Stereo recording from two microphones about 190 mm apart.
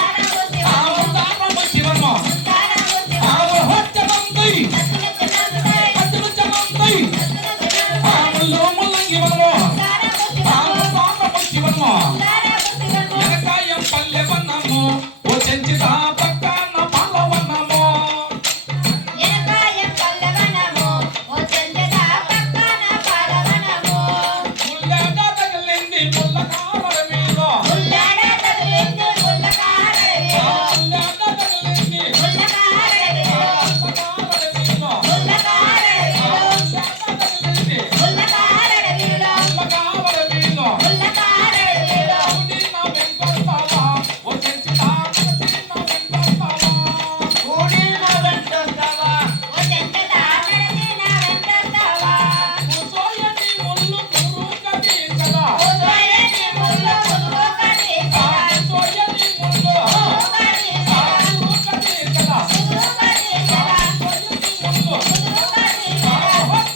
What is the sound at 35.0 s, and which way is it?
Music, 30° right (ahead or behind).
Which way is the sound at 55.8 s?
30° right (ahead or behind).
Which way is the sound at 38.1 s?
30° right (ahead or behind).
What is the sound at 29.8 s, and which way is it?
Music, 30° right (ahead or behind).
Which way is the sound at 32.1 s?
30° right (ahead or behind).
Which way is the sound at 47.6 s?
30° right (ahead or behind).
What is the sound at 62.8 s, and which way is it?
Music, 30° right (ahead or behind).